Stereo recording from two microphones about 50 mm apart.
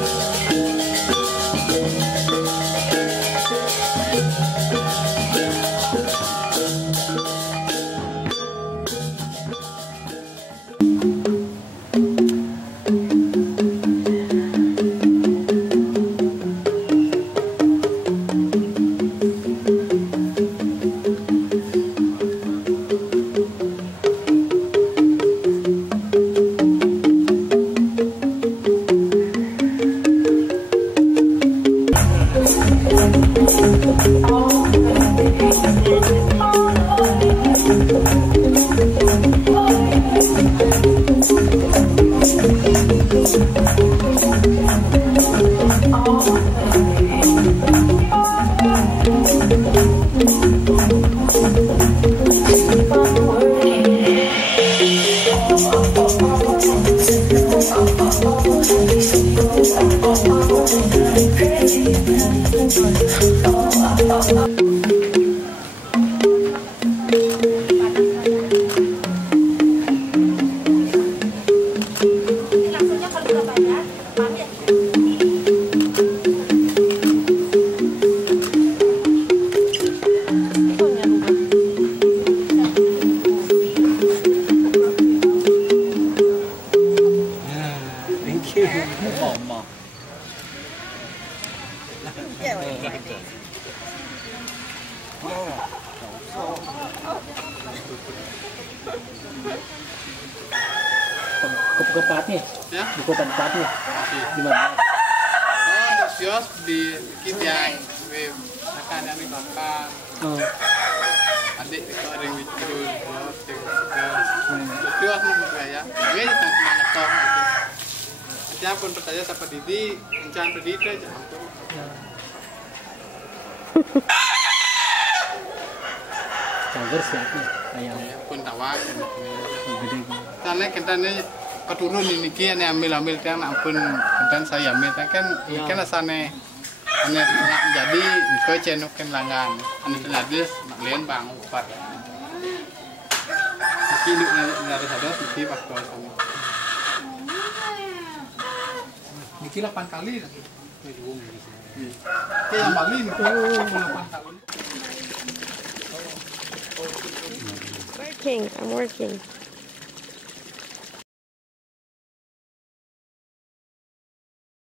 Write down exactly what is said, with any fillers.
Buku tempatnya? Ya? Buku tempatnya? Di mana? Oh, di sios di Kitiang. Makan yang di belakang. Oh. Adik itu ada yang bikin. Itu aku juga ya. Dia di tengah ngetong gitu. Nanti pun percaya siapa Didi, encan Didi aja. Cager siapnya ayam. Pun tawang. Karena kentangnya keturun ini kian yang ambil-ambil kan ampun dan saya ambil kan kan asane ane jadi kau cenok kan langan ane terladis maklian bang upat kini dari sada sisi waktu sama niki delapan kali lah yang paling itu delapan tahun. Working, I'm working.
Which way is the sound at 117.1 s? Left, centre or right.
Left.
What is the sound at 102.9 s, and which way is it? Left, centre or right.
Speech, left.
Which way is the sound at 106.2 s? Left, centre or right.
Centre.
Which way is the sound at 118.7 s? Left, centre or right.
Right.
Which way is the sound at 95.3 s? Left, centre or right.
Centre.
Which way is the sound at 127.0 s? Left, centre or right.
Left.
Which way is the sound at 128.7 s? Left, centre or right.
Left.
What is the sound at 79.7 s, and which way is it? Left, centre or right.
Music, centre.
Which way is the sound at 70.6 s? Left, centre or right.
Centre.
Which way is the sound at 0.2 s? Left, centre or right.
Right.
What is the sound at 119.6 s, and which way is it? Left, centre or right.
Speech, centre.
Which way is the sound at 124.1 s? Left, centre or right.
Centre.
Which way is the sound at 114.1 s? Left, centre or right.
Right.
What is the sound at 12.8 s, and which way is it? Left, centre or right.
Music, left.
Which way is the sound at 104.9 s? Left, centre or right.
Right.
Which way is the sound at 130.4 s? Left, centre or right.
Centre.